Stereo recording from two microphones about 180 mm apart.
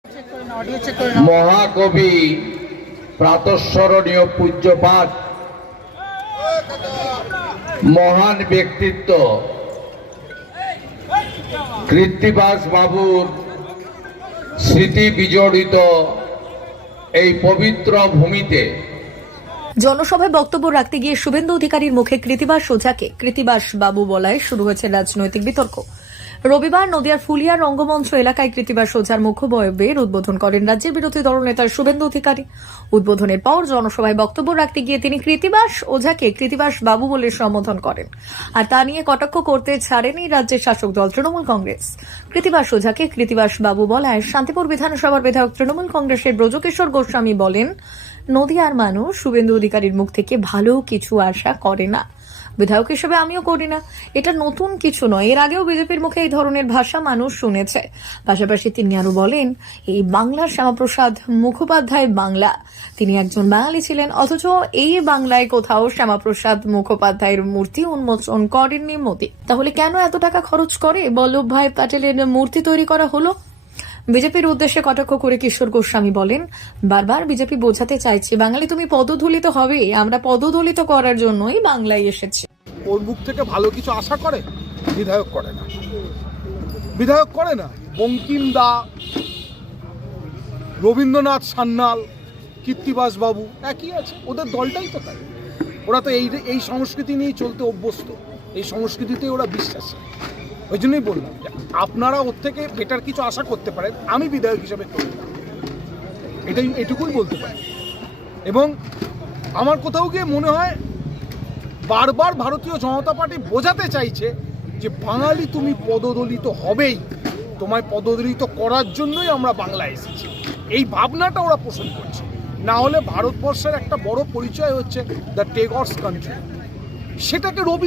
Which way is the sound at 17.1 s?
60° right (ahead or behind).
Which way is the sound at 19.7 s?
15° right (ahead or behind).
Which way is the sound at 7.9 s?
55° right (ahead or behind).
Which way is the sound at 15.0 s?
55° right (ahead or behind).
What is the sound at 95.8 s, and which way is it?
Speech, 10° right (ahead or behind).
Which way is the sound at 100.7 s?
10° right (ahead or behind).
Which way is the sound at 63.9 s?
15° right (ahead or behind).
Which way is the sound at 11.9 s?
60° right (ahead or behind).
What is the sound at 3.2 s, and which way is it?
A man's voice, 55° right (ahead or behind).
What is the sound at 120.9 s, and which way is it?
Speech, 10° right (ahead or behind).